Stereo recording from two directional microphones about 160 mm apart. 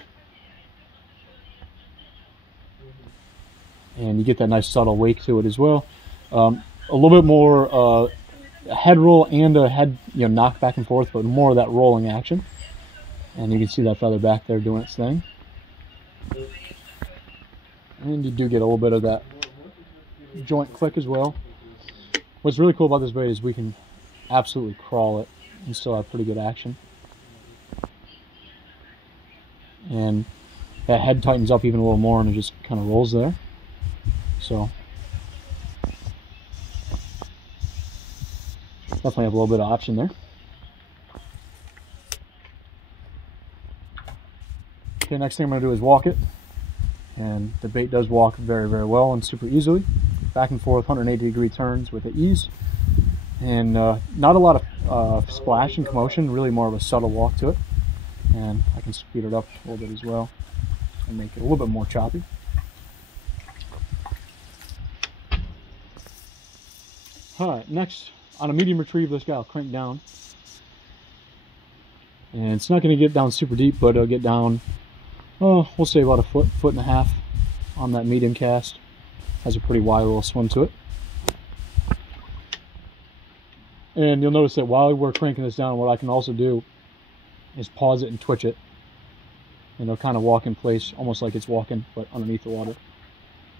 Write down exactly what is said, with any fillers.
And you get that nice subtle wake to it as well. Um, a little bit more uh, head roll and a head, you know, knock back and forth, but more of that rolling action. And you can see that feather back there doing its thing. And you do get a little bit of that joint click as well. What's really cool about this blade is we can absolutely crawl it and still have pretty good action. And that head tightens up even a little more and it just kind of rolls there. So definitely have a little bit of option there. Okay, next thing I'm going to do is walk it. And the bait does walk very, very well and super easily. Back and forth, one hundred eighty degree turns with ease. And uh, not a lot of uh, splash and commotion, really more of a subtle walk to it. And I can speed it up a little bit as well and make it a little bit more choppy. Alright, next, on a medium retrieve, this guy will crank down. And it's not going to get down super deep, but it'll get down, oh, we'll say about a foot, foot and a half on that medium cast. Has a pretty wide little swim to it. And you'll notice that while we're cranking this down, what I can also do is pause it and twitch it. And it'll kind of walk in place, almost like it's walking, but underneath the water.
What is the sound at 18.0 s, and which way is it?
Speech, 35° right (ahead or behind).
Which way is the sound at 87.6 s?
40° right (ahead or behind).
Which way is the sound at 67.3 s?
35° right (ahead or behind).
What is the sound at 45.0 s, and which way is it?
Speech, 35° right (ahead or behind).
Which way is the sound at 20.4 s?
30° right (ahead or behind).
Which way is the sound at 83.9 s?
35° right (ahead or behind).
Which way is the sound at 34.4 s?
35° right (ahead or behind).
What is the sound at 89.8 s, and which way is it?
Speech, 35° right (ahead or behind).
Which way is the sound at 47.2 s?
30° right (ahead or behind).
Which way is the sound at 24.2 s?
35° right (ahead or behind).